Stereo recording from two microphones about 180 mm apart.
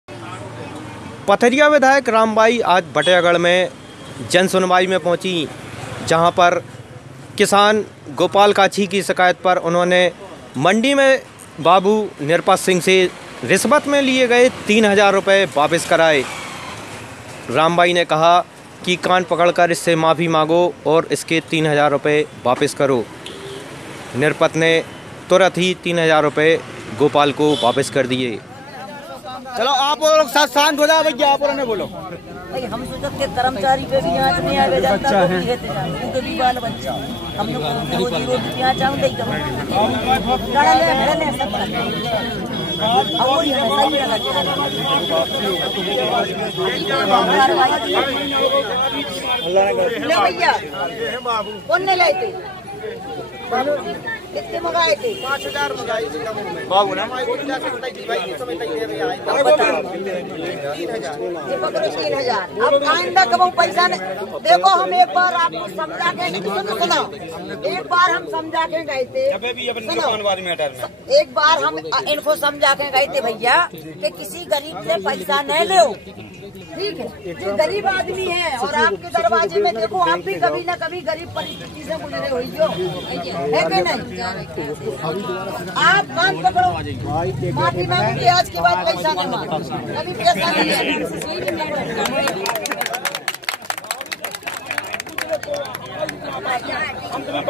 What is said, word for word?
पथरिया विधायक रामबाई आज बटियागढ़ में जन सुनवाई में पहुंची, जहां पर किसान गोपाल काछी की शिकायत पर उन्होंने मंडी में बाबू निरपत सिंह से रिश्वत में लिए गए तीन हज़ार रुपये वापस कराए। रामबाई ने कहा कि कान पकड़कर इससे माफ़ी मांगो और इसके तीन हज़ार रुपये वापस करो। निरपत ने तुरंत ही तीन हज़ार रुपये गोपाल को वापस कर दिए। चलो आप लोग साथ शांत हो जाओ भैया, आप ने बोलो भाई। हम सोचते के कर्मचारी पे भी यहाँ नहीं आवे जाता है, उनके भी बाल बच्चा हम लोग रोजी रोटी यहाँ चाहूँ ले जाओ गाड़ा ले भेड़ ले सब अब वो ही सही लगा ले भैया। कौन ने लाए थे कितने मंगाए थे? पाँच हजार मंगाई थी बाबू ना भाई समय तक दे रहे तीन हजार। अब आइंदा कब पैसा ने देखो, हम एक बार आपको समझा के सुनो सुनो एक बार हम समझा के गए थे, एक बार हम इनको समझा के गए थे भैया कि किसी गरीब से पैसा नहीं लो, ठीक है? ये गरीब आदमी है और आपके दरवाजे में देखो आप भी कभी न कभी गरीब परिस्थिति से गुजरे हुई हो, है कि नहीं? आप कान पकड़ो, माफी मांगेंगे, आज के बाद पैसा नहीं मांगो, कभी पैसा नहीं है।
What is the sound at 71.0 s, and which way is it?
Speech, 20° right (ahead or behind).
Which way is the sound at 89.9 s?
20° right (ahead or behind).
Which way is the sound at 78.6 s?
15° right (ahead or behind).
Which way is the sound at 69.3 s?
45° left (ahead or behind).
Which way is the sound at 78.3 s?
10° right (ahead or behind).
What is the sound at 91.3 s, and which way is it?
Speech, 35° left (ahead or behind).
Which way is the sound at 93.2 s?
70° left (ahead or behind).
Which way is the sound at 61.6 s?
15° right (ahead or behind).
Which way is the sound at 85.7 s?
15° right (ahead or behind).